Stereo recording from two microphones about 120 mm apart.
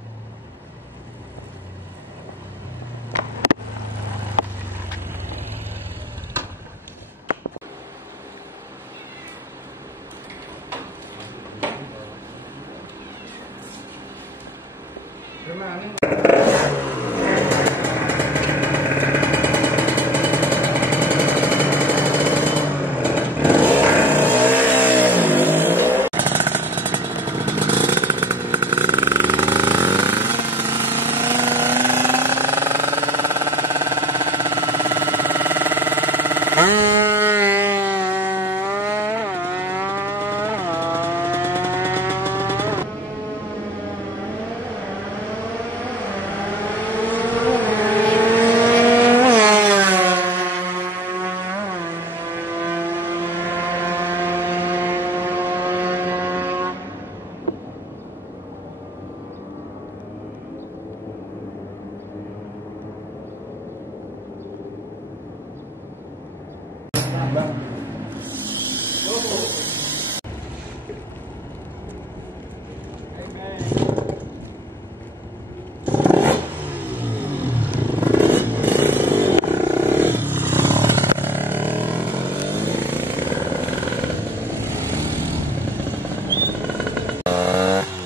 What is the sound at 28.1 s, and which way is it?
Chainsaw, 40° right (ahead or behind).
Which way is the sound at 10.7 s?
15° right (ahead or behind).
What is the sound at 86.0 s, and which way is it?
Vehicle, 15° right (ahead or behind).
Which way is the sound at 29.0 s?
15° right (ahead or behind).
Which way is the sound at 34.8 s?
15° right (ahead or behind).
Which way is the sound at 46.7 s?
15° left (ahead or behind).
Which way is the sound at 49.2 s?
10° right (ahead or behind).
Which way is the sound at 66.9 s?
15° right (ahead or behind).